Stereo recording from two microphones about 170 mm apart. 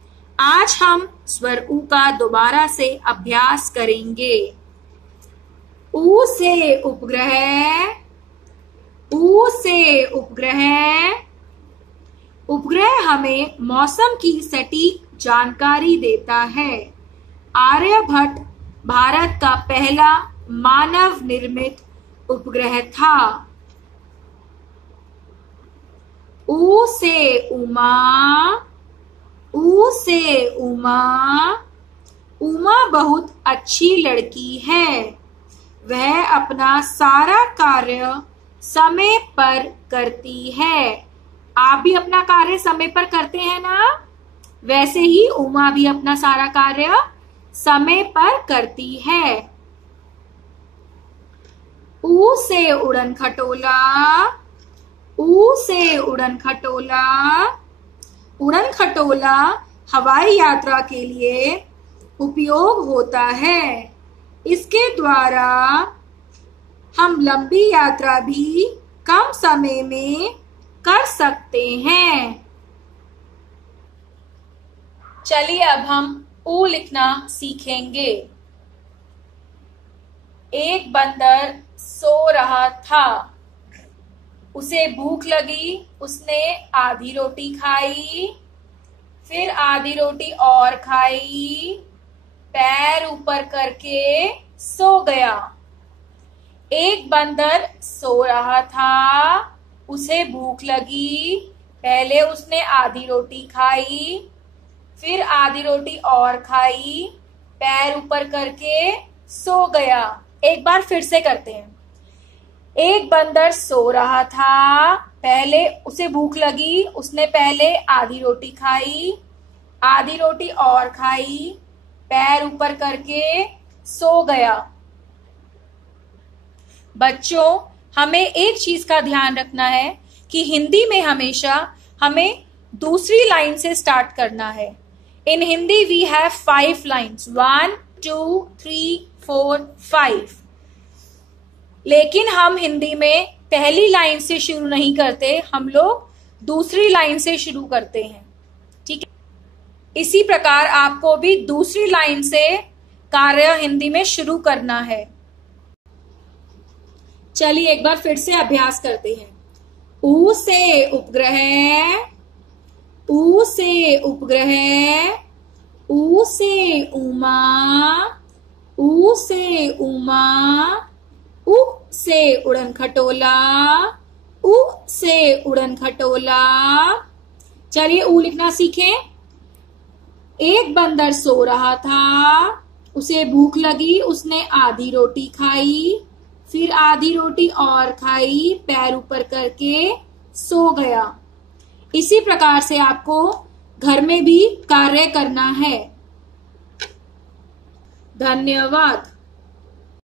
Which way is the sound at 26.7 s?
20° left (ahead or behind).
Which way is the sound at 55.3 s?
15° left (ahead or behind).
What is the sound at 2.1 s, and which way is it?
A woman's voice, 15° left (ahead or behind).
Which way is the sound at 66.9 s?
5° left (ahead or behind).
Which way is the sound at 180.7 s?
25° left (ahead or behind).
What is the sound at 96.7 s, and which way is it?
A woman's voice, 5° left (ahead or behind).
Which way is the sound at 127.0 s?
5° left (ahead or behind).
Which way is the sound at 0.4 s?
10° left (ahead or behind).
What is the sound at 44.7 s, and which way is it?
A woman's voice, 15° left (ahead or behind).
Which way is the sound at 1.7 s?
10° right (ahead or behind).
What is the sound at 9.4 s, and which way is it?
A woman's voice, 15° left (ahead or behind).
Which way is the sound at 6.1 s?
20° left (ahead or behind).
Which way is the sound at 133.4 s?
5° left (ahead or behind).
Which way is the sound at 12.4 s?
15° left (ahead or behind).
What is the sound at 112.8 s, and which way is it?
A woman's voice, 15° left (ahead or behind).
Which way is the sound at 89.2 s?
10° left (ahead or behind).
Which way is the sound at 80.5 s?
5° left (ahead or behind).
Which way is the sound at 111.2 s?
10° left (ahead or behind).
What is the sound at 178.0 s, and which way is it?
Speech, 25° left (ahead or behind).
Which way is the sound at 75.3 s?
5° left (ahead or behind).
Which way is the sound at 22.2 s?
15° left (ahead or behind).